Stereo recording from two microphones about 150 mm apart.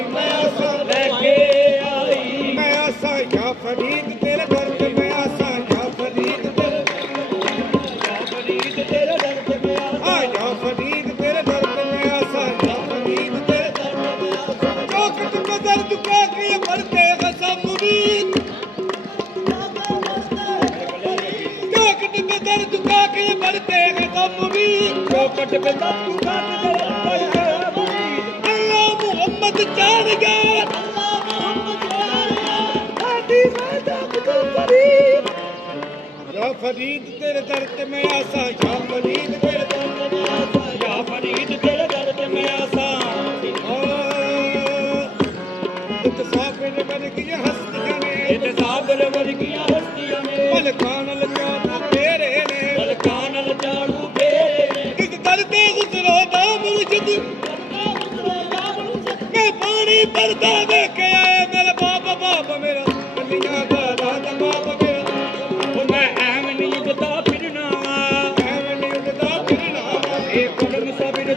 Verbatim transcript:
ਲੈ ਕੇ ਆਈ ਮੈਂ ਆਸਾਂ ਜਾਂ ਫਰੀਦ ਤੇਰੇ ਦਰ ਤੇ ਮੈਂ ਆਸਾਂ ਜਾਂ ਫਰੀਦ ਤੇਰੇ ਜਾਂ ਫਰੀਦ ਤੇਰੇ ਦਰ ਤੇ ਮੈਂ ਆਸਾਂ ਜਾਂ ਫਰੀਦ ਤੇਰੇ ਦਰ ਤੇ ਮੈਂ ਆਸਾਂ ਜਾਂ ਫਰੀਦ ਤੇਰੇ ਦਰ ਤੇ ਮੈਂ ਆਸਾਂ ਚੌਕਟ पे दर झुका के बढ़ते हसा मुरीद चौकट पे दर झुका के बढ़ते हसा मुरीद चौकट पे दर झुका के बढ़ते हसा मुरीद अल्लाह मोहम्मद चार गया अल्लाह मोहम्मद चार गया हादी राजा अब्दुल फरीद या फरीद तेरे दर ते मैं आसा या फरीद तेरे दर ते मैं आसा या फरीद तेरे दर ते मैं आसा इत्तेसाब ने बन किया हस्तियां ने इत्तेसाब ने बन किया हस्तियां ने मलकान लजाड़ू फेरे ने मलकान लजाड़ू फेरे ने इस दर ते गुजरो दा मुर्शिद मैं पानी भरदा वेख आए मेरे बाप बाप मेरा कलियां दा रात बाप मेरा ओ मैं ऐ नहीं उड़दा फिरना ऐ नहीं उड़दा फिरना ए पलंग साबिर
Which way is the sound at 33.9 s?
10° right (ahead or behind).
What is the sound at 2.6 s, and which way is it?
Music, 20° right (ahead or behind).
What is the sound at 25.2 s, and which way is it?
Music, centre (ahead or behind).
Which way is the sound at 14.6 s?
20° right (ahead or behind).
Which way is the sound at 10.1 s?
20° right (ahead or behind).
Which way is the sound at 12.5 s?
5° right (ahead or behind).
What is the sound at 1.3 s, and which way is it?
Music, centre (ahead or behind).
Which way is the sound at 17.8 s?
55° right (ahead or behind).